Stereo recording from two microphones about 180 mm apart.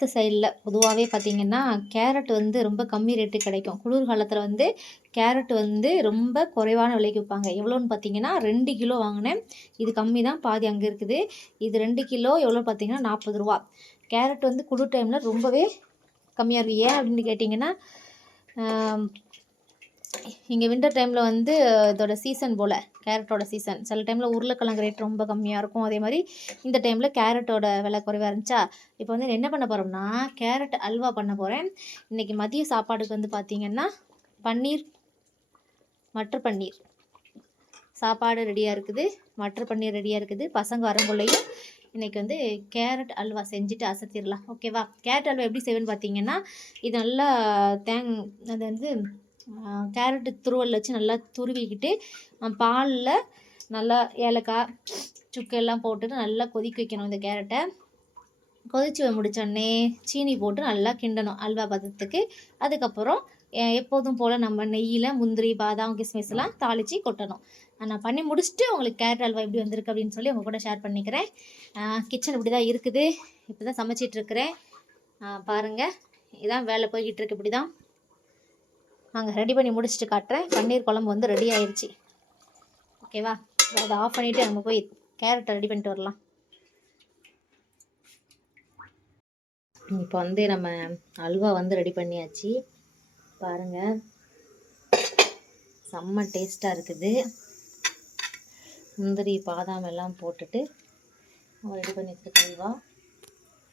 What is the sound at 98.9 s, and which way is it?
Speech, 5° right (ahead or behind).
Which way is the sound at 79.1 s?
5° left (ahead or behind).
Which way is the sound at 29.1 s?
10° right (ahead or behind).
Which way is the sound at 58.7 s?
Centre (ahead or behind).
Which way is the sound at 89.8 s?
10° right (ahead or behind).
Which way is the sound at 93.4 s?
25° right (ahead or behind).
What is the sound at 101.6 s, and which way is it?
Speech, 30° right (ahead or behind).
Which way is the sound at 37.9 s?
10° left (ahead or behind).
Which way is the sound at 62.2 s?
Centre (ahead or behind).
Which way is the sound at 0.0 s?
Centre (ahead or behind).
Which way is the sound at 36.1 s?
Centre (ahead or behind).